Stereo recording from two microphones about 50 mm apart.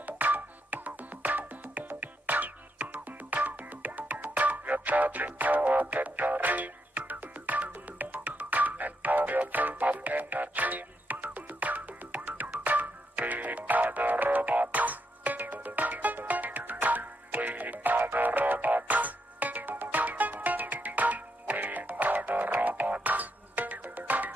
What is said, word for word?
You're charging your victory, and all your type of energy. We are the robots. We are the robots. We are the robots.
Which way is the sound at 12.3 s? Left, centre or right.
Right.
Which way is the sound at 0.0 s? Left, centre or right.
Right.